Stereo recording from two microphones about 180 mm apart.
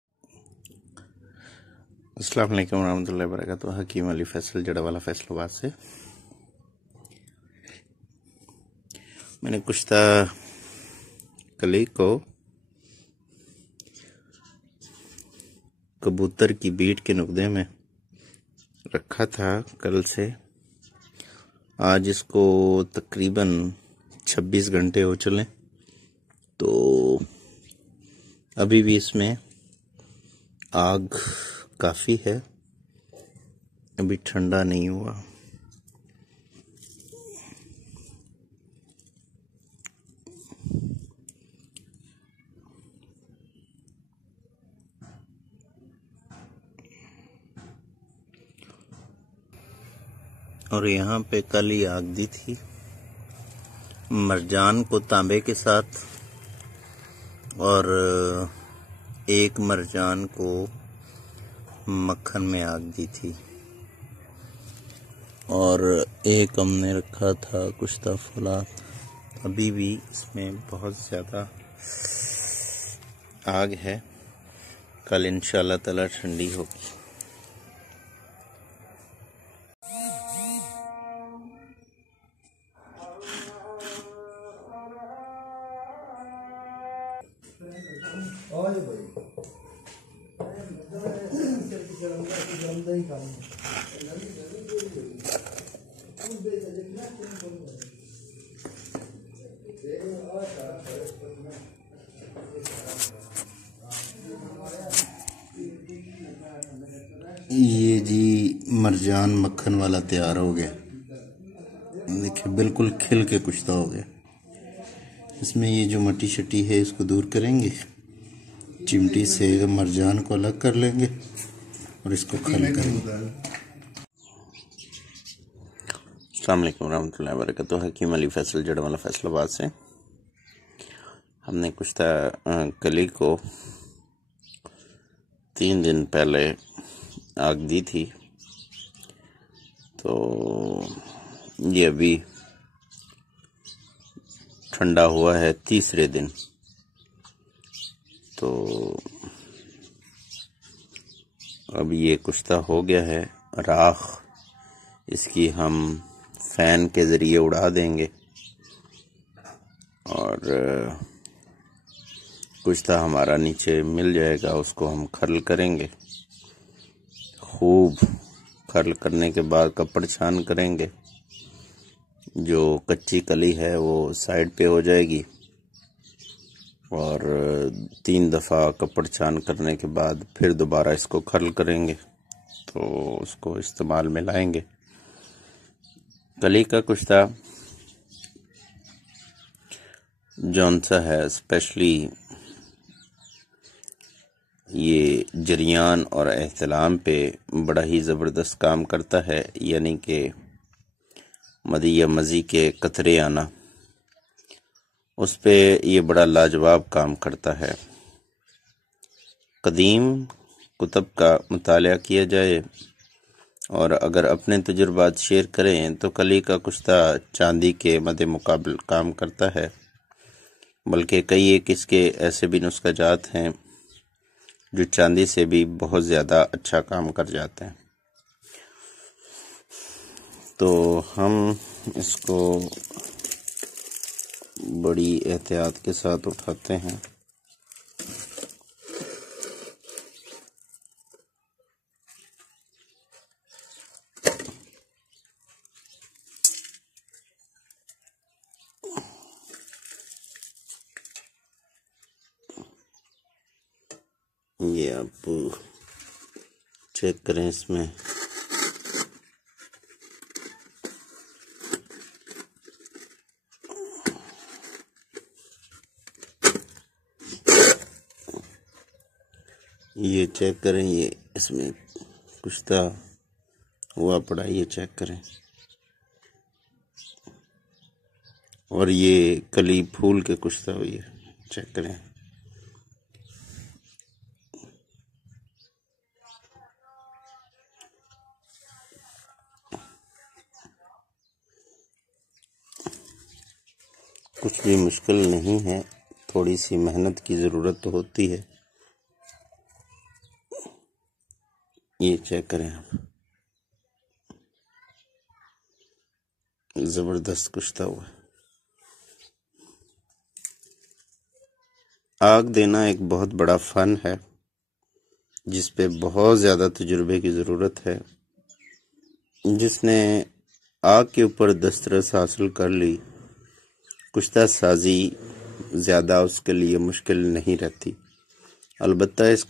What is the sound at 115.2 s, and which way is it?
Speech, 5° right (ahead or behind).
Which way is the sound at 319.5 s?
10° right (ahead or behind).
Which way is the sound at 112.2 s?
10° right (ahead or behind).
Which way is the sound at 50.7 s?
10° right (ahead or behind).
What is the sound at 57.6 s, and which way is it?
Speech, 15° right (ahead or behind).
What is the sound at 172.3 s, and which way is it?
Speech, 10° right (ahead or behind).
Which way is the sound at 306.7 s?
Centre (ahead or behind).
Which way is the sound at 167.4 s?
10° right (ahead or behind).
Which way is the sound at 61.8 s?
20° right (ahead or behind).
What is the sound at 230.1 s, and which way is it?
Speech, 15° right (ahead or behind).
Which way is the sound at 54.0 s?
10° right (ahead or behind).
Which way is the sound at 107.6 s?
5° left (ahead or behind).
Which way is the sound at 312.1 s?
Centre (ahead or behind).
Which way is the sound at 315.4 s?
Centre (ahead or behind).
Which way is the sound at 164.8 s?
15° right (ahead or behind).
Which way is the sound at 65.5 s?
30° right (ahead or behind).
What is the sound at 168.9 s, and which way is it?
Speech, 15° right (ahead or behind).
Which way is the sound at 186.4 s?
5° right (ahead or behind).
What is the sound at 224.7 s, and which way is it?
Speech, 5° right (ahead or behind).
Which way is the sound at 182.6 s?
Centre (ahead or behind).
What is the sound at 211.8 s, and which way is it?
Speech, centre (ahead or behind).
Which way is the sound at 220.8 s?
Centre (ahead or behind).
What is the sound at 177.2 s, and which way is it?
Speech, 15° right (ahead or behind).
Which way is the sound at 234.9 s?
5° right (ahead or behind).